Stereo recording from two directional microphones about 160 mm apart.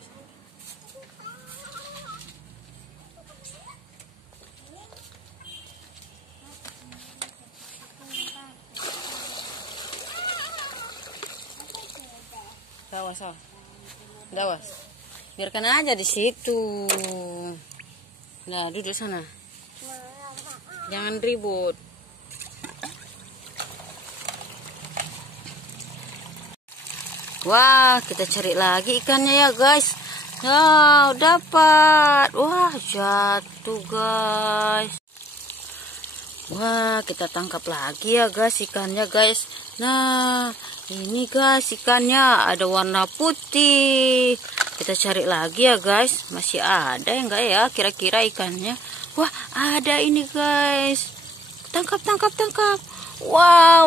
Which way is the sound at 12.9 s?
50° left (ahead or behind).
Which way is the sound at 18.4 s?
35° left (ahead or behind).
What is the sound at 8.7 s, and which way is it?
Splash, 25° left (ahead or behind).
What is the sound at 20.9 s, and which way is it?
Speech, 70° left (ahead or behind).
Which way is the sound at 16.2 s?
55° left (ahead or behind).